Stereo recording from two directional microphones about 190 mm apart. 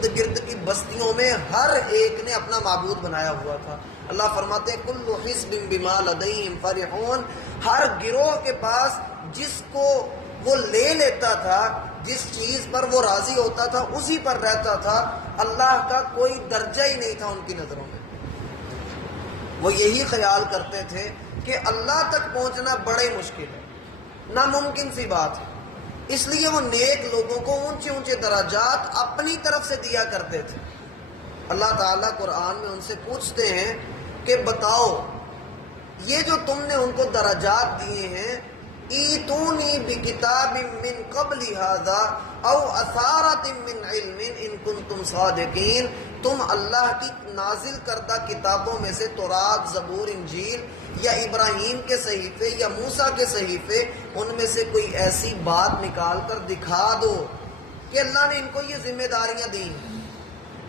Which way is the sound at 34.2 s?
15° left (ahead or behind).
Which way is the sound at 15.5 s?
10° left (ahead or behind).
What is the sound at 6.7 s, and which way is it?
A man's voice, 20° left (ahead or behind).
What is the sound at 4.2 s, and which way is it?
A man's voice, 15° left (ahead or behind).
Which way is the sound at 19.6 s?
20° left (ahead or behind).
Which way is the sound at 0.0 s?
15° left (ahead or behind).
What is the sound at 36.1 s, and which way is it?
A man's voice, 15° left (ahead or behind).